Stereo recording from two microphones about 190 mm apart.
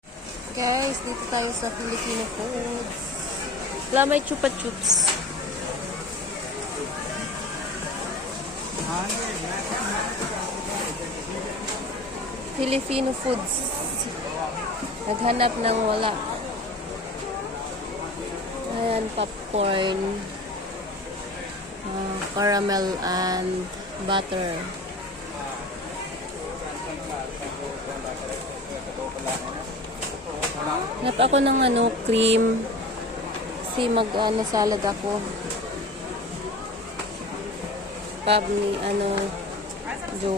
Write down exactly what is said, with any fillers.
Guys, dito tayo sa Filipino Foods. Wala, may chupa chups. Filipino Foods. Naghanap ng wala. Ayan, popcorn. Uh, caramel and butter. Hanap ako ng ano, cream. Kasi mag-ano salad ako. Pab ni ano, Joe.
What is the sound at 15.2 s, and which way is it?
A woman's voice, 30° right (ahead or behind).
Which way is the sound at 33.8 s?
25° right (ahead or behind).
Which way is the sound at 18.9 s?
35° right (ahead or behind).